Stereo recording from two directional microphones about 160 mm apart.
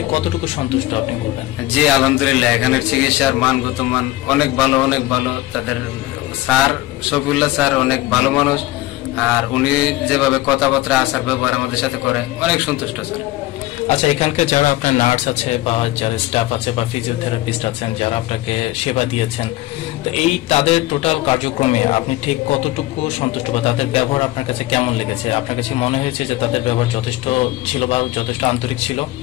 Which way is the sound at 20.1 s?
40° left (ahead or behind).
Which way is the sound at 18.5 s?
40° left (ahead or behind).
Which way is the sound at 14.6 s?
50° left (ahead or behind).